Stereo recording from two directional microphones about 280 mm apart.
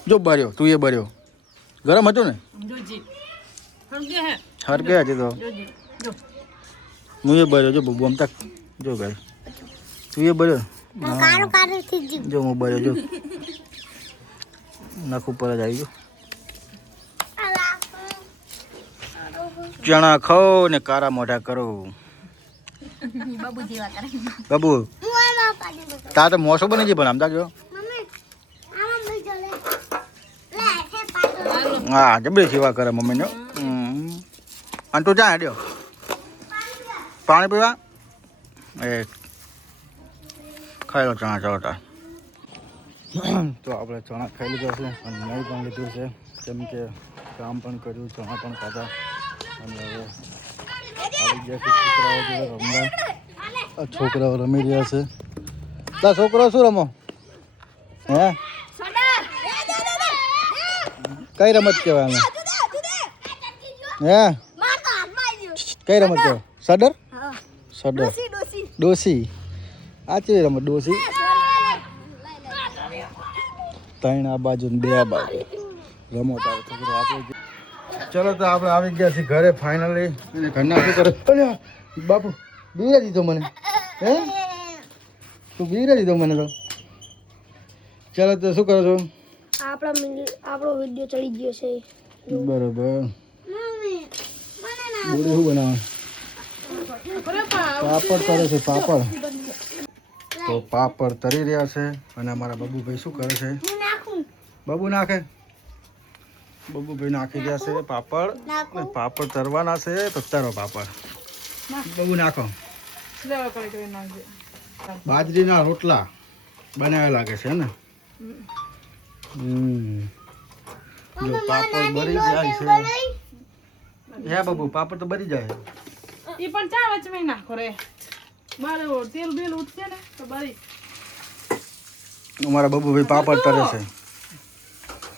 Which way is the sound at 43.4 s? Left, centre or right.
Centre.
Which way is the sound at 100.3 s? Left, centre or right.
Centre.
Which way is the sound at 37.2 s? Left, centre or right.
Centre.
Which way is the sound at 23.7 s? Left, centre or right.
Centre.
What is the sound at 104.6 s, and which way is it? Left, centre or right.
Speech, centre.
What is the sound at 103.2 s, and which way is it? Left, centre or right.
Speech, centre.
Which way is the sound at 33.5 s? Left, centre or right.
Centre.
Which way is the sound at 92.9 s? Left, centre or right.
Centre.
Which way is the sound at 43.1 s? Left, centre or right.
Centre.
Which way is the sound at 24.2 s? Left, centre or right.
Centre.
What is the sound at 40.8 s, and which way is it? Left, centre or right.
Speech, centre.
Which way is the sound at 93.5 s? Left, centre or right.
Centre.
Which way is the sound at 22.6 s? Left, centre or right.
Centre.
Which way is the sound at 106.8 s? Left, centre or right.
Centre.